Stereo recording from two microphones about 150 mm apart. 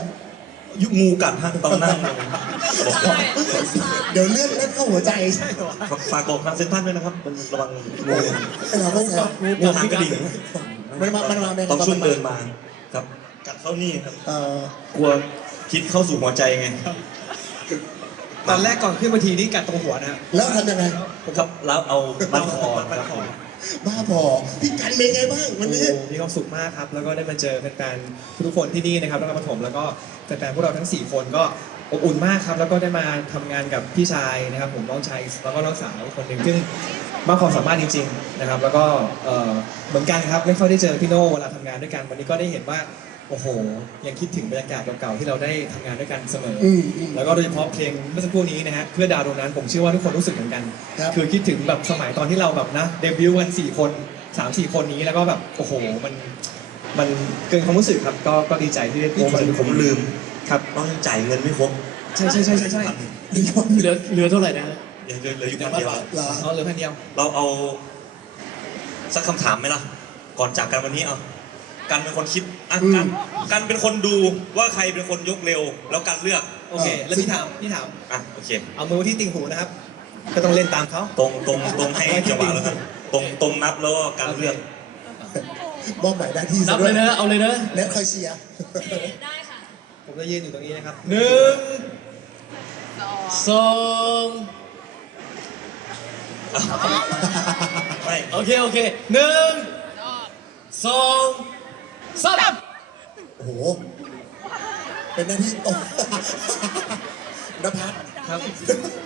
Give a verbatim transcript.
ยุงูกัดฮะตอนนั่งเดี๋ยวเลือดเลือดเข้าหัวใจใช่หรอฝากบอกทางเซ็นทรัลด้วยนะครับระวังงูเราก็จะงูหางกระดิ่งมันมามันมาต้องช่วงเดินมาครับกัดเข้านี่ครับกลัวคิดเข้าสู่หัวใจไงตอนแรกก่อนขึ้นมาทีนี่กัดตรงหัวนะแล้วทำยังไงครับแล้วเอาบั้นคอบั้นคอบ้าพอพี่กันเป็นไงบ้างวันนี้มีความสุขมากครับแล้วก็ได้มาเจอแฟนๆทุกคนที่นี่นะครับนครปฐมแล้วก็แฟนๆพวกเราทั้งสี่คนก็อบอุ่นมากครับแล้วก็ได้มาทำงานกับพี่ชายนะครับผมน้องชายแล้วก็น้องสาวคนหนึ่งซึ่งมากความสามารถจริงๆนะครับแล้วก็เหมือนกันครับไม่ค่อยได้เจอพี่โน่เวลาทำงานด้วยกันวันนี้ก็ได้เห็นว่าโอ้โหยังคิดถึงบรรยากาศเก่าๆที่เราได้ทำงานด้วยกันเสมอแล้วก็โดยเฉพาะเพลงเมื่อสักครู่นี้นะฮะเพื่อดาวดวงนั้นผมเชื่อว่าทุกคนรู้สึกเหมือนกันคือคิดถึงแบบสมัยตอนที่เราแบบนะเดบิวต์กันสี่คนสามสี่คนนี้แล้วก็แบบโอ้โหมันมันเกินความรู้สึกครับก็ก็ดีใจที่ได้โอ้ผมลืมครับต้องจ่ายเงินไม่ครบใช่ใช่ใช่ใช่ใช่เหลือเหลือเท่าไหร่นะเหลือเหลืออยู่พันเดียวเราเหลือพันเดียวเราเอาสักคำถามไหมล่ะก่อนจากกันวันนี้เอากันเป็นคนคิดอ่ะกันกันเป็นคนดูว่าใครเป็นคนยกเร็วแล้วกันเลือกโอเคแล้วพี่ถามพี่ถามอ่ะโอเคเอามือที่ติ่งหูนะครับก็ต้องเล่นตามเขาตรงตรงตรงให้จังหวะแล้วกันตรงตรงนับแล้วก็การเลือกมอบหมายหน้าที่นับเลยนะเอาเลยนะแล้วคอยเชียร์ได้ค่ะผมจะยืนอยู่ตรงนี้นะครับหนึ่งสองไม่โอเคโอเคหนึ่งสองสามโอ้โหเป็นหน้าที่ตกนภัสครับ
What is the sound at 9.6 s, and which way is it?
A man's voice, 30° left (ahead or behind).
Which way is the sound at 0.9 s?
25° left (ahead or behind).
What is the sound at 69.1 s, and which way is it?
A man's voice, 30° left (ahead or behind).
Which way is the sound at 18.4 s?
25° left (ahead or behind).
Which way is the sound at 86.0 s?
30° left (ahead or behind).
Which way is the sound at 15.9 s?
30° left (ahead or behind).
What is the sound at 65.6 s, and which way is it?
A man's voice, 30° left (ahead or behind).